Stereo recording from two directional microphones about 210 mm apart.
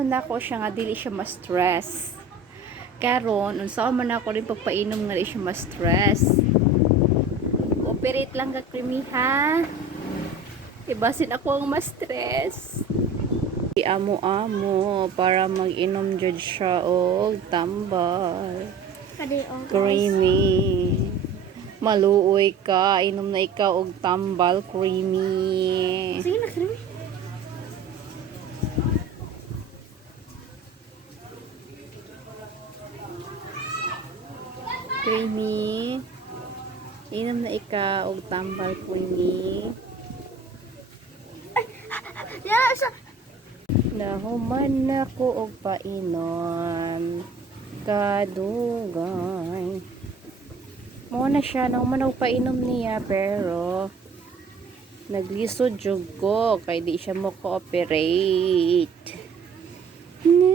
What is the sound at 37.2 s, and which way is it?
Music, 25° right (ahead or behind).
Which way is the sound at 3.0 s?
10° right (ahead or behind).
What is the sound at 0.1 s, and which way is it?
Speech, 10° right (ahead or behind).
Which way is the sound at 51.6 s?
10° right (ahead or behind).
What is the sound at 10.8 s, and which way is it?
Speech, 10° right (ahead or behind).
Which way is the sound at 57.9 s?
25° left (ahead or behind).